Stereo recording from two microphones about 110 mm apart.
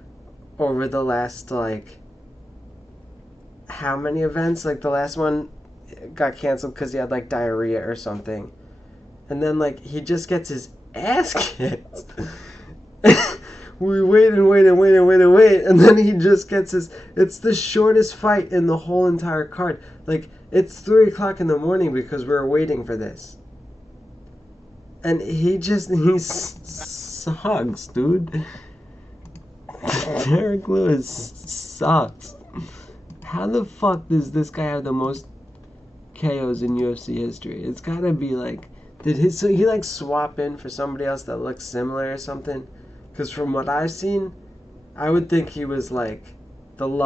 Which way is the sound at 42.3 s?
20° left (ahead or behind).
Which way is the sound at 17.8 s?
25° left (ahead or behind).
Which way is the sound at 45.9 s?
20° left (ahead or behind).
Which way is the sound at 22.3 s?
25° left (ahead or behind).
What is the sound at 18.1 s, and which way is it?
Speech, centre (ahead or behind).